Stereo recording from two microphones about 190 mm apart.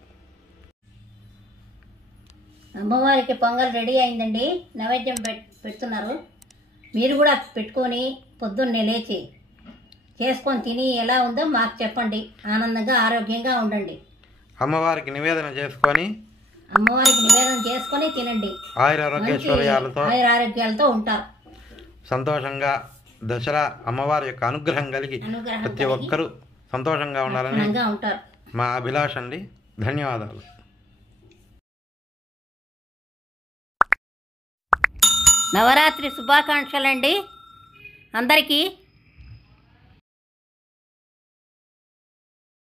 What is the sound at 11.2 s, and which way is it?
A woman's voice, 55° right (ahead or behind).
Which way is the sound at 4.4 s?
55° right (ahead or behind).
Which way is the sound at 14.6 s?
5° right (ahead or behind).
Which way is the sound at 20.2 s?
50° right (ahead or behind).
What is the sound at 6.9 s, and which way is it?
A woman's voice, 55° right (ahead or behind).